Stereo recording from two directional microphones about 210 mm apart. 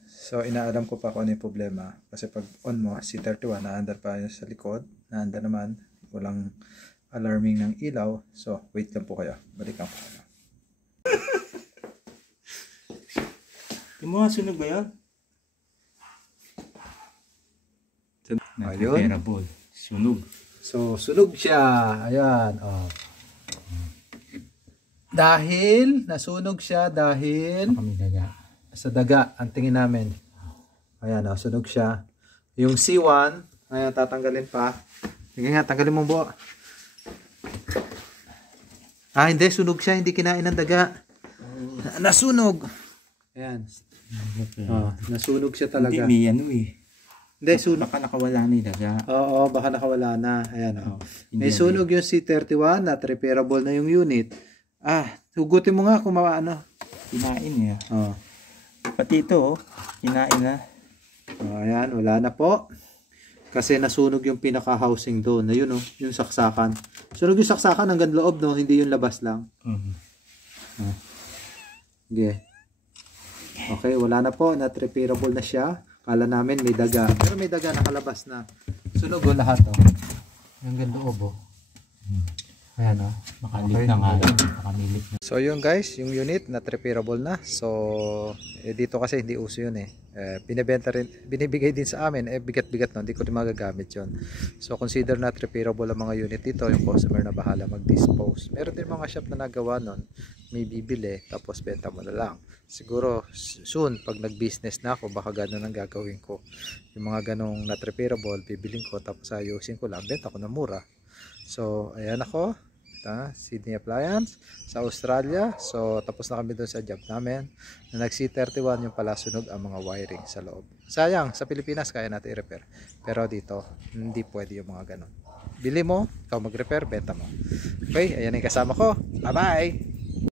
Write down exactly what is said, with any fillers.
So, inaalam ko pa kung ano yung problema. Kasi pag on mo, C thirty-one, naandar pa sa likod. Naandar naman. Walang alarming ng ilaw. So, wait lang po kayo. Balikan ko kayo. Yung mga sunog ba yan? Ayun. Sunog. So, sunog siya. Ayan. Oh. Dahil, nasunog siya dahil sa daga, ang tingin namin. Ayan, oh, sunog siya. Yung C one, ayan, tatanggalin pa. Sige nga, tanggalin mo buo. Ah, hindi, sunog siya, hindi kinain ng daga. Nasunog. Ayan. Oh, nasunog siya talaga. Hindi, may ano eh. Hindi, sunog. Baka nakawala na yung daga. Oo, baka nakawala na. Ayan, oh. May sunog yung C thirty-one, not repairable na yung unit. Ah, hugutin mo nga kung maano. Kinain niya. Oh. Pati ito, oh, kinain na. Oh, ayan, wala na po. Kasi nasunog yung pinaka-housing doon. Ayun, oh, yung saksakan. Sunog yung saksakan hanggang loob, no? Hindi yung labas lang. Mm-hmm. Oh. Okay. Okay, wala na po. Not repairable na siya. Kala namin may daga. Pero may daga, nakalabas na. Sunog oh, lahat, oh. Hanggang loob, oh. Ayan, oh. Makalit okay. na nga yun. Makamilit na. So yun guys, yung unit not repairable na. So eh, dito kasi hindi uso yun eh. eh binibenta rin, binibigay din sa amin. Eh bigat-bigat no, hindi ko rin magagamit yun. So consider not repairable ang mga unit dito. Yung customer na bahala mag-dispose. Meron din mga shop na nagawa nun. May bibili tapos benta mo na lang. Siguro soon pag nag-business na ako baka ganun ang gagawin ko. Yung mga ganong not repairable bibiling ko tapos ayusin ko lang. Benta ko na mura. So ayan ako. Uh, Sydney Appliance sa Australia. So tapos na kami doon sa job namin na nag C thirty-one yung pala sunog ang mga wiring sa loob. Sayang, sa Pilipinas kaya natin i-repair pero dito hindi pwede yung mga ganon. Bili mo, ikaw mag-repair, benta mo. Okay, ayan yung kasama ko. Bye bye.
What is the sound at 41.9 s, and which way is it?
Speech, 25° left (ahead or behind).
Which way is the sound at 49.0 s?
45° right (ahead or behind).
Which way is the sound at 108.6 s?
Centre (ahead or behind).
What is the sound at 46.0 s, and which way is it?
Speech, 40° left (ahead or behind).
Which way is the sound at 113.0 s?
10° right (ahead or behind).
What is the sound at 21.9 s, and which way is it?
Speech, 15° right (ahead or behind).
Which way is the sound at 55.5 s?
30° right (ahead or behind).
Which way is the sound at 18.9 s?
50° left (ahead or behind).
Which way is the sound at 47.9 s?
50° left (ahead or behind).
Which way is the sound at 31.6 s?
10° right (ahead or behind).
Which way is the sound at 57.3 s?
45° left (ahead or behind).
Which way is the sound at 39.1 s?
Centre (ahead or behind).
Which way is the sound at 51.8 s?
35° right (ahead or behind).